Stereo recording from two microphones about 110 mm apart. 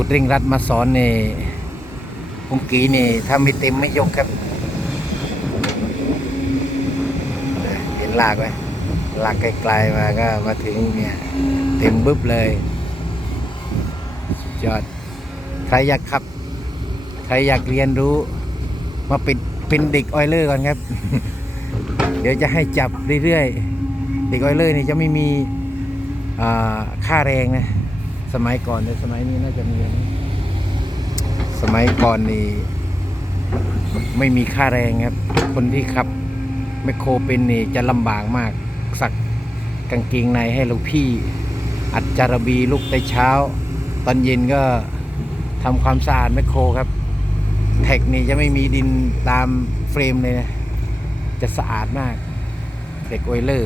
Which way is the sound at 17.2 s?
20° left (ahead or behind).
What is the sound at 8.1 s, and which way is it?
Speech, 25° left (ahead or behind).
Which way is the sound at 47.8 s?
20° left (ahead or behind).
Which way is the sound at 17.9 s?
20° left (ahead or behind).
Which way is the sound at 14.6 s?
15° left (ahead or behind).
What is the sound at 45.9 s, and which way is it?
Speech, 10° left (ahead or behind).